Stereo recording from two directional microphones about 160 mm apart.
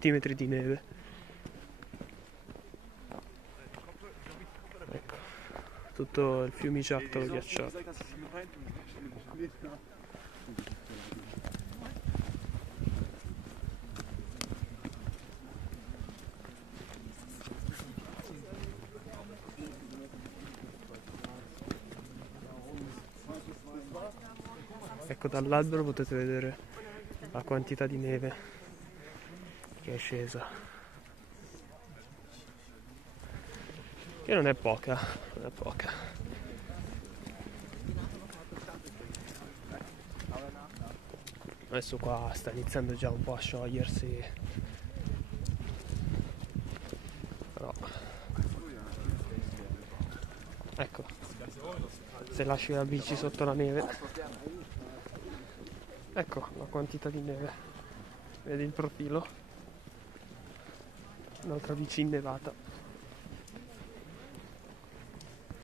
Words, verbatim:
centimetri di neve. Ecco, tutto il fiumiciattolo ghiacciato. Ecco, dall'albero potete vedere la quantità di neve che è scesa, che non è poca, non è poca. Adesso qua sta iniziando già un po' a sciogliersi, però ecco, se lasci la bici sotto la neve, ecco la quantità di neve, vedi il profilo, un'altra bici innevata.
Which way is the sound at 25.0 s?
10° left (ahead or behind).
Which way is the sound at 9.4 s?
Centre (ahead or behind).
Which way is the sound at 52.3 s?
25° left (ahead or behind).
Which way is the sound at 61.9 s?
20° left (ahead or behind).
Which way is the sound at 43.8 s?
20° left (ahead or behind).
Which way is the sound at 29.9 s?
15° left (ahead or behind).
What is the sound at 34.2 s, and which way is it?
Speech, 15° left (ahead or behind).